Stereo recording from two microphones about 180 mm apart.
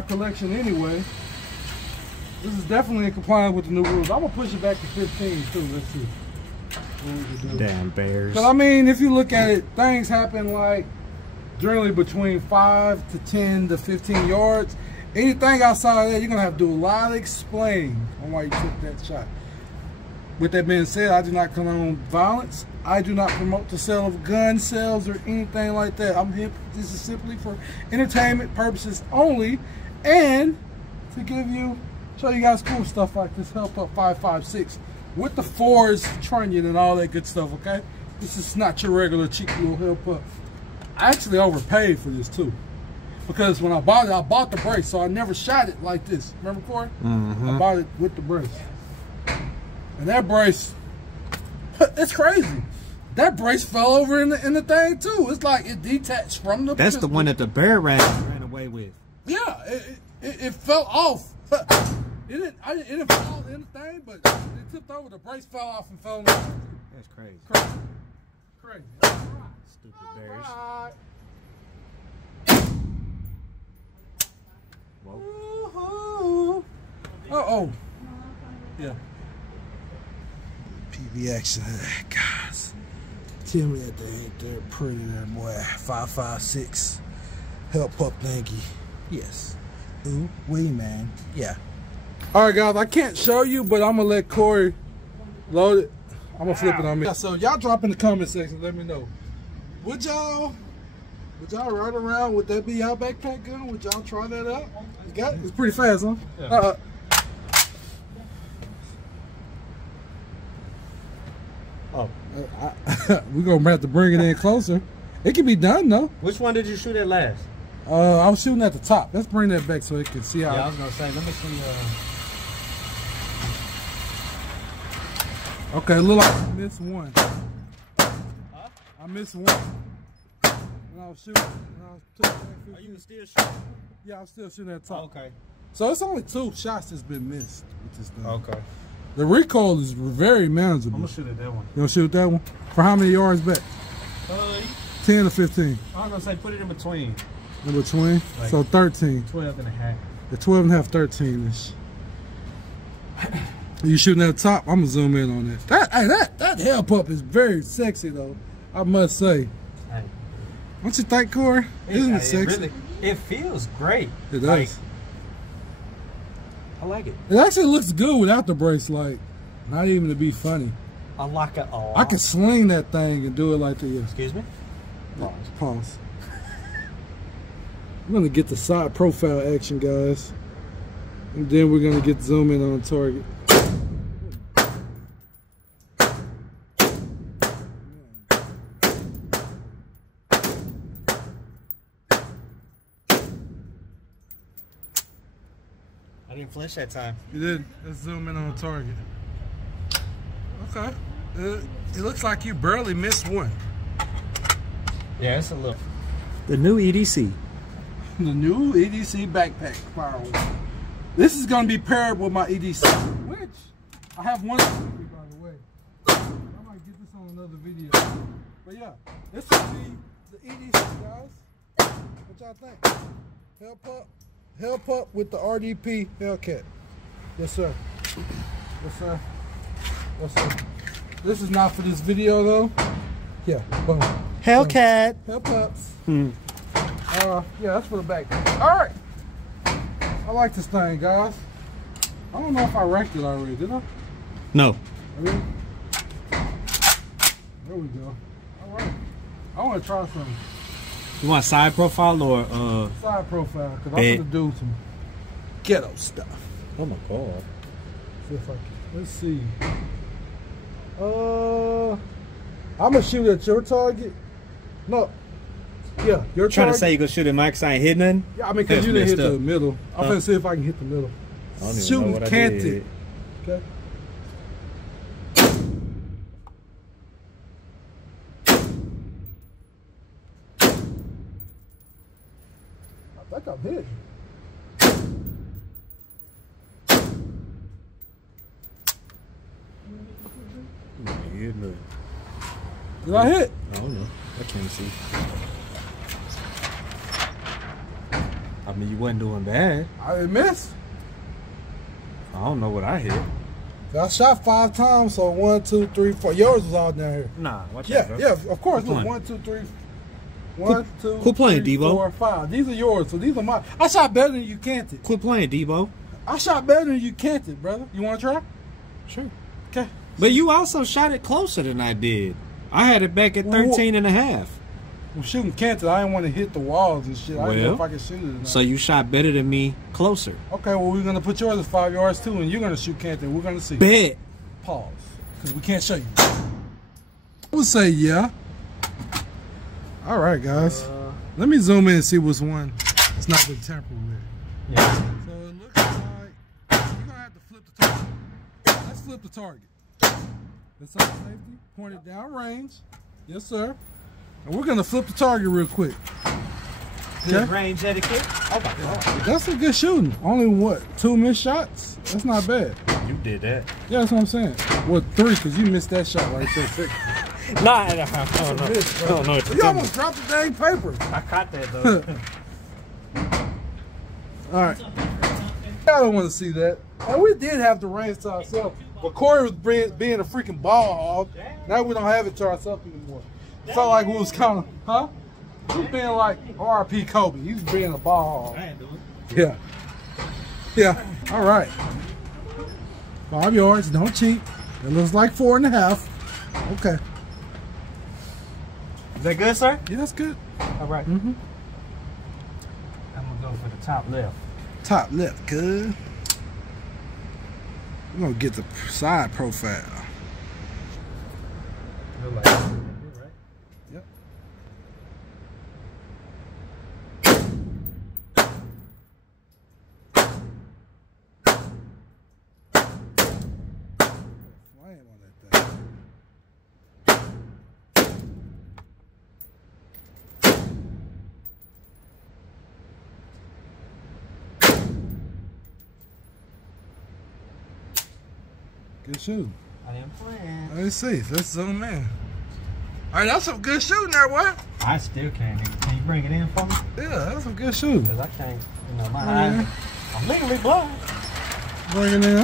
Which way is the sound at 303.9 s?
30° right (ahead or behind).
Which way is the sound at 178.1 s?
30° left (ahead or behind).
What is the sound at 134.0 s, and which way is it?
Speech, 15° left (ahead or behind).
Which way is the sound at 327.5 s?
30° right (ahead or behind).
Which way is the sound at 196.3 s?
45° left (ahead or behind).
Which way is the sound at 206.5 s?
15° right (ahead or behind).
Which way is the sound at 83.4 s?
20° left (ahead or behind).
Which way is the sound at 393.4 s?
30° right (ahead or behind).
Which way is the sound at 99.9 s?
Centre (ahead or behind).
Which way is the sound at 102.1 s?
Centre (ahead or behind).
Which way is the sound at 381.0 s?
Centre (ahead or behind).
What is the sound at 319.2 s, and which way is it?
Speech, 30° right (ahead or behind).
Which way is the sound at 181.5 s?
40° left (ahead or behind).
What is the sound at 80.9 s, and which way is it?
Speech, centre (ahead or behind).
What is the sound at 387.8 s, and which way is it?
Speech, 15° left (ahead or behind).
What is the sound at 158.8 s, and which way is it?
Speech, 30° left (ahead or behind).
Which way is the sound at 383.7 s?
Centre (ahead or behind).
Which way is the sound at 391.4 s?
10° right (ahead or behind).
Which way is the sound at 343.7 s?
5° right (ahead or behind).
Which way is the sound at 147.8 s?
20° left (ahead or behind).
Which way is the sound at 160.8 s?
10° left (ahead or behind).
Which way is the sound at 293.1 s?
5° right (ahead or behind).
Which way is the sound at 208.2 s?
Centre (ahead or behind).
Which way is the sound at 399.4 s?
15° left (ahead or behind).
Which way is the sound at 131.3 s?
10° left (ahead or behind).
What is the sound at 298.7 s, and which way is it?
Speech, 25° right (ahead or behind).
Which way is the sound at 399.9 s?
5° right (ahead or behind).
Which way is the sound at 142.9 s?
15° left (ahead or behind).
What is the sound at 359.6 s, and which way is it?
Speech, 5° left (ahead or behind).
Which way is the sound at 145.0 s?
20° left (ahead or behind).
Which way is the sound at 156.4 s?
35° left (ahead or behind).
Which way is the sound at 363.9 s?
10° left (ahead or behind).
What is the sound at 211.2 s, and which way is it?
Speech, centre (ahead or behind).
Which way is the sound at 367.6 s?
10° left (ahead or behind).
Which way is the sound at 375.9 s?
10° left (ahead or behind).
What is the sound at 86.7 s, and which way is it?
Speech, 5° right (ahead or behind).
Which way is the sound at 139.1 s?
20° left (ahead or behind).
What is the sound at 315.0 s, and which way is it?
Speech, 40° right (ahead or behind).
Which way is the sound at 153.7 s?
5° right (ahead or behind).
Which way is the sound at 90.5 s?
20° left (ahead or behind).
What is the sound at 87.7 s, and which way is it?
Speech, 25° right (ahead or behind).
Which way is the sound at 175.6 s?
20° left (ahead or behind).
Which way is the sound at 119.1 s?
10° left (ahead or behind).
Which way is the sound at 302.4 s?
20° right (ahead or behind).